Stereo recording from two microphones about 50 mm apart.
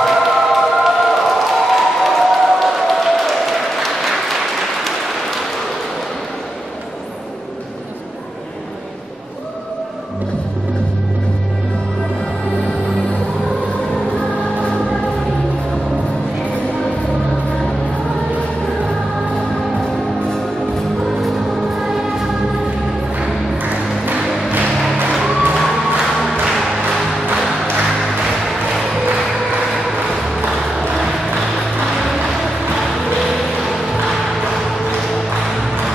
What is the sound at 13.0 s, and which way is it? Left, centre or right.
Music, left.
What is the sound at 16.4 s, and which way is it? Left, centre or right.
Music, left.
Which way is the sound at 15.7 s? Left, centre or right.
Centre.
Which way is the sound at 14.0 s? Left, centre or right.
Left.